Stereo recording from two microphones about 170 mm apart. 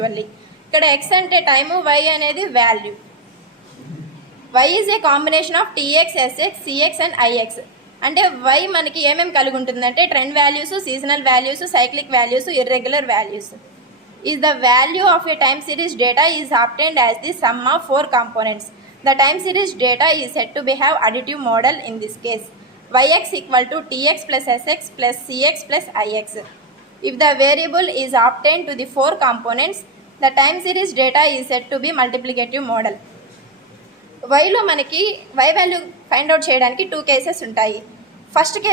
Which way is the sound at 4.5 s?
25° right (ahead or behind).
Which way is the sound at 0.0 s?
25° right (ahead or behind).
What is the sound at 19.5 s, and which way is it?
A woman's voice, 25° right (ahead or behind).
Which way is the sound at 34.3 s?
25° right (ahead or behind).